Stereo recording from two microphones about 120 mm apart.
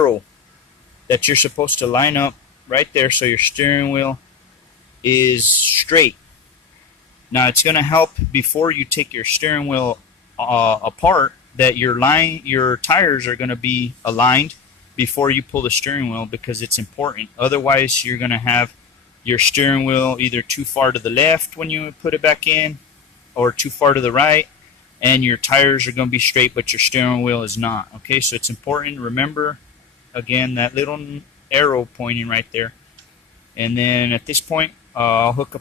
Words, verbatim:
that you're supposed to line up right there so your steering wheel is straight. Now it's going to help before you take your steering wheel uh, apart that your line, your tires are going to be aligned before you pull the steering wheel, because it's important. Otherwise you're going to have your steering wheel either too far to the left when you put it back in or too far to the right, and your tires are going to be straight but your steering wheel is not. Okay, so it's important. Remember again that little arrow pointing right there, and then at this point uh, I'll hook up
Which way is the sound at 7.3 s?
25° left (ahead or behind).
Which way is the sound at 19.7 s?
10° left (ahead or behind).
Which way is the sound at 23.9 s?
15° left (ahead or behind).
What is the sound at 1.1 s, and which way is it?
Speech, 15° left (ahead or behind).